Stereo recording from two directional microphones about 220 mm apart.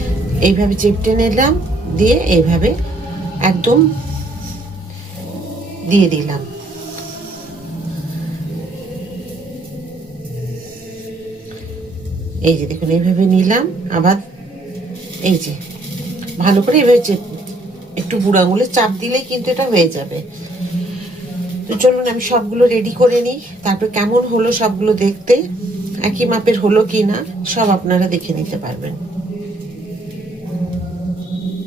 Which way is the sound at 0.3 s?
35° right (ahead or behind).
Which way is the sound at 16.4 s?
35° right (ahead or behind).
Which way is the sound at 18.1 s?
35° right (ahead or behind).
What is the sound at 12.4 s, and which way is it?
A woman's voice, 35° right (ahead or behind).